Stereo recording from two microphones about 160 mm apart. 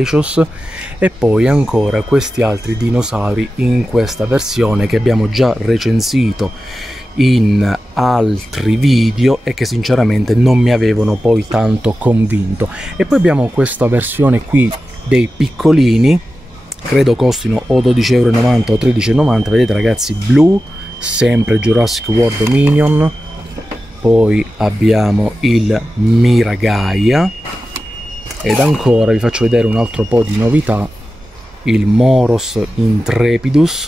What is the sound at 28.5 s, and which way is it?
Speech, centre (ahead or behind).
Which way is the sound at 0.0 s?
5° right (ahead or behind).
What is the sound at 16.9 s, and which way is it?
Speech, centre (ahead or behind).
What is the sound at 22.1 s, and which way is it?
Speech, 20° right (ahead or behind).